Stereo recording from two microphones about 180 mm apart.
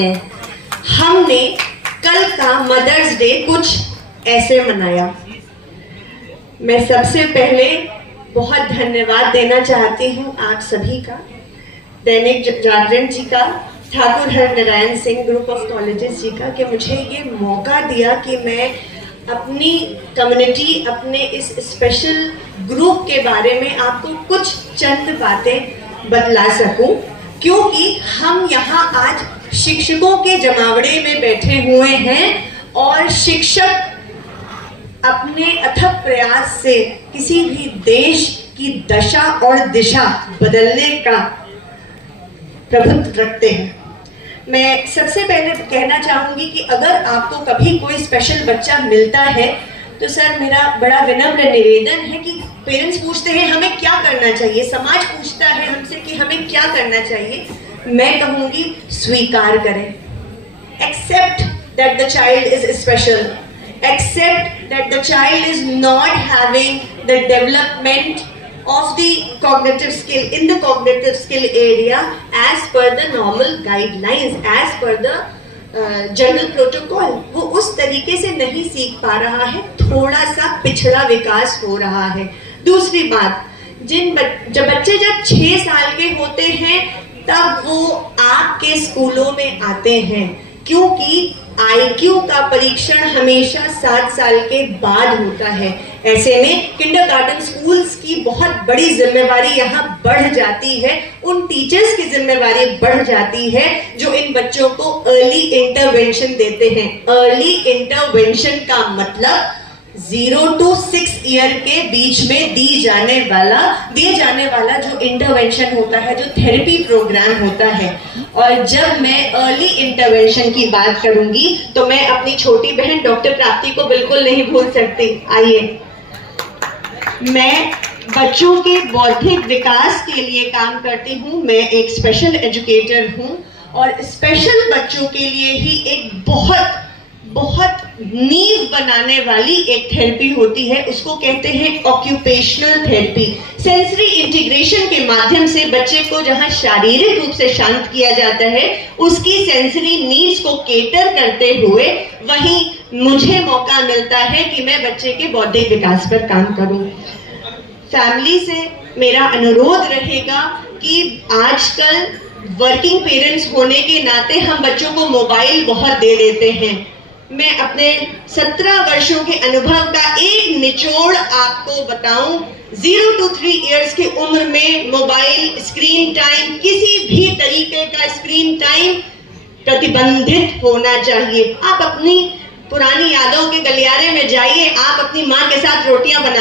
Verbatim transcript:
हमने कल का मदर्स डे कुछ ऐसे मनाया। मैं सबसे पहले बहुत धन्यवाद देना चाहती हूँ आप सभी का, दैनिक जागरण जी का, Thakur Harnarayan Singh group of colleges जी का, कि मुझे ये मौका दिया कि मैं अपनी कम्युनिटी, अपने इस स्पेशल ग्रुप के बारे में आपको कुछ चंद बातें बतला सकूं, क्योंकि हम यहाँ आज शिक्षकों के जमावड़े में बैठे हुए हैं और शिक्षक अपने अथक प्रयास से किसी भी देश की दशा और दिशा बदलने का प्रभुत्व रखते हैं। मैं सबसे पहले कहना चाहूँगी कि अगर आपको कभी कोई स्पेशल बच्चा मिलता है तो सर मेरा बड़ा विनम्र निवेदन है कि पेरेंट्स पूछते हैं हमें क्या करना चाहिए, समाज पूछता है हमसे कि हमें क्या करना चाहिए, मैं कहूँगी स्वीकार करें। Accept that the child is special, accept that the child is not having the development of the cognitive skill in the cognitive skill area as per the normal guidelines, as per the uh, general protocol। वो उस तरीके से नहीं सीख पा रहा है, थोड़ा सा पिछड़ा विकास हो रहा है। दूसरी बात, जिन बच, जब बच्चे जब छह साल के होते हैं तब वो आपके स्कूलों में आते हैं, क्योंकि आई क्यू का परीक्षण हमेशा सात साल के बाद होता है। ऐसे में किंडरगार्टन स्कूल्स की बहुत बड़ी जिम्मेवारी यहाँ बढ़ जाती है, उन टीचर्स की जिम्मेवारी बढ़ जाती है जो इन बच्चों को अर्ली इंटरवेंशन देते हैं। अर्ली इंटरवेंशन का मतलब जीरो टू सिक्स ईयर के बीच में दी जाने वाला दिए जाने वाला जो इंटरवेंशन होता है, जो थेरेपी प्रोग्राम होता है। और जब मैं अर्ली इंटरवेंशन की बात करूंगी तो मैं अपनी छोटी बहन डॉक्टर प्राप्ति को बिल्कुल नहीं भूल सकती। आइए, मैं बच्चों के बौद्धिक विकास के लिए काम करती हूँ, मैं एक स्पेशल एजुकेटर हूँ और स्पेशल बच्चों के लिए ही एक बहुत बहुत नींव बनाने वाली एक थेरेपी होती है, उसको कहते हैं ऑक्यूपेशनल थेरेपी। सेंसरी इंटीग्रेशन के माध्यम से बच्चे को जहां शारीरिक रूप से शांत किया जाता है, उसकी सेंसरी नीड्स को केटर करते हुए वहीं मुझे मौका मिलता है कि मैं बच्चे के बौद्धिक विकास पर काम करूं। फैमिली से मेरा अनुरोध रहेगा कि आजकल वर्किंग पेरेंट्स होने के नाते हम बच्चों को मोबाइल बहुत दे देते हैं। मैं अपने सत्रह वर्षों के अनुभव का एक निचोड़ आपको बताऊं, जीरो टू थ्री इयर्स की उम्र में मोबाइल स्क्रीन टाइम, किसी भी तरीके का स्क्रीन टाइम प्रतिबंधित होना चाहिए। आप अपनी पुरानी यादों के गलियारे में जाइए, आप अपनी माँ के साथ रोटियां बना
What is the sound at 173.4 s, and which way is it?
A woman's voice, 50° left (ahead or behind).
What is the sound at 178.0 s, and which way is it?
A woman's voice, 50° left (ahead or behind).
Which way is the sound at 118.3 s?
70° left (ahead or behind).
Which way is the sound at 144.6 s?
55° left (ahead or behind).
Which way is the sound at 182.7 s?
50° left (ahead or behind).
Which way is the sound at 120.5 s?
50° left (ahead or behind).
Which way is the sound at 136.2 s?
50° left (ahead or behind).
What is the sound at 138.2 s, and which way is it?
A woman's voice, 50° left (ahead or behind).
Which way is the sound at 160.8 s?
50° left (ahead or behind).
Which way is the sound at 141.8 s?
60° left (ahead or behind).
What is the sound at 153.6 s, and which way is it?
A woman's voice, 45° left (ahead or behind).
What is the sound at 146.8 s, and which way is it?
A woman's voice, 50° left (ahead or behind).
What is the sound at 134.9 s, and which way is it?
Speech, 65° left (ahead or behind).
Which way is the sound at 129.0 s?
45° left (ahead or behind).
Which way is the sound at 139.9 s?
50° left (ahead or behind).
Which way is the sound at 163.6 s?
50° left (ahead or behind).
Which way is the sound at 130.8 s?
50° left (ahead or behind).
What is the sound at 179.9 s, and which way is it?
A woman's voice, 50° left (ahead or behind).